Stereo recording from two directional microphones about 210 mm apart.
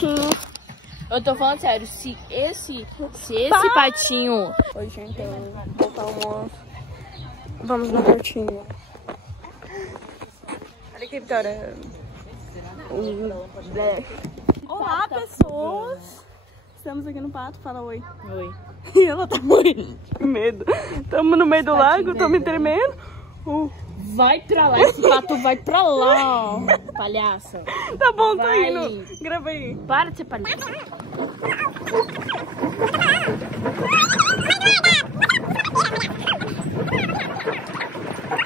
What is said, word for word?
Eu tô falando sério, se esse, se esse patinho... Oi, gente, eu vou botar uma... Vamos no quartinho. Olha aqui, Vitória. Olá, pessoas. Estamos aqui no pato, fala oi. Oi. E ela tá morrendo de medo. Estamos no meio do lago, tô me tremendo. Uh. Vai pra lá, esse pato vai pra lá, ó, palhaça. Tá bom, vai. Tô indo. Grava aí. Para de ser palhaça.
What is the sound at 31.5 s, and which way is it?
Dog, 10° right (ahead or behind).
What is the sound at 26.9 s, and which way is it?
Speech, 25° right (ahead or behind).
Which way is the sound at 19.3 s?
15° left (ahead or behind).